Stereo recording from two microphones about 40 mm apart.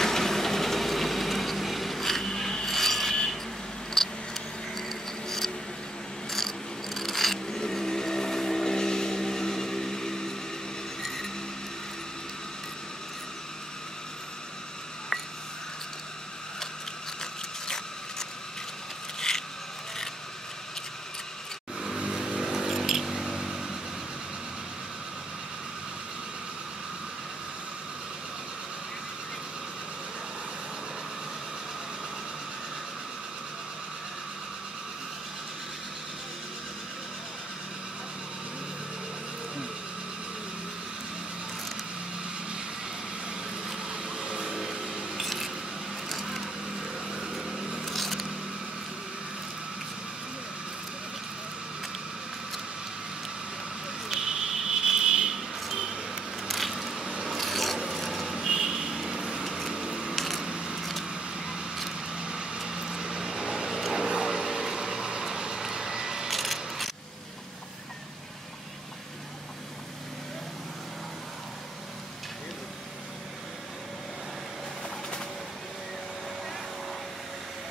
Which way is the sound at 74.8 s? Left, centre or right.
Centre.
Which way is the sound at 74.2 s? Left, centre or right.
Centre.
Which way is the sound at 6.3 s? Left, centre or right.
Centre.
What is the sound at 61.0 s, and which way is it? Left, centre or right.
Vehicle, right.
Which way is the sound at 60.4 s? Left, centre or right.
Centre.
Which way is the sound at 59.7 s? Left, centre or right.
Right.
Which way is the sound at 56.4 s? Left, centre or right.
Centre.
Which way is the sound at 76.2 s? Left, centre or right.
Centre.